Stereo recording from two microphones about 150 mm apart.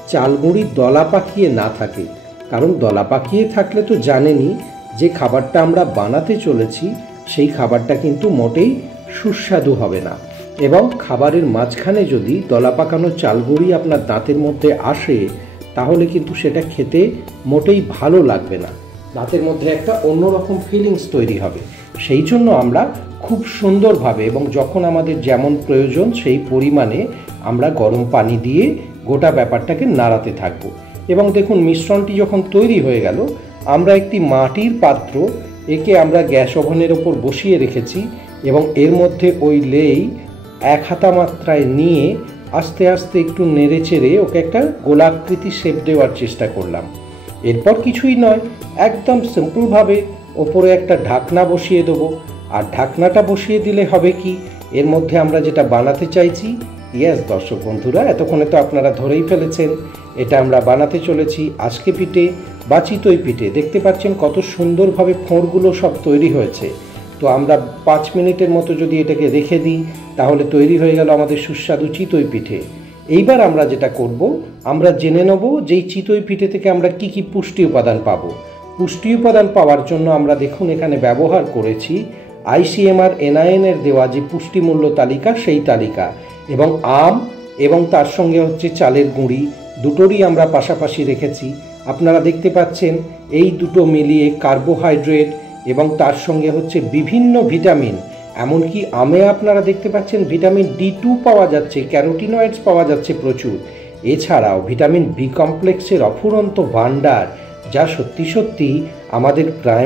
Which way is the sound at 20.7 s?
35° right (ahead or behind).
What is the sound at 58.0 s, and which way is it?
Speech, 10° right (ahead or behind).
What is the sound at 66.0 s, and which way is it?
Speech, 10° right (ahead or behind).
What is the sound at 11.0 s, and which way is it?
Speech, 15° right (ahead or behind).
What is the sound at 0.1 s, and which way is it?
Speech, 15° right (ahead or behind).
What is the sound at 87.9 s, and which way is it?
Speech, 10° right (ahead or behind).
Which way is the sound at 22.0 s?
10° right (ahead or behind).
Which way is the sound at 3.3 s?
15° right (ahead or behind).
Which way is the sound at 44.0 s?
10° right (ahead or behind).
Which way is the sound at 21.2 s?
15° right (ahead or behind).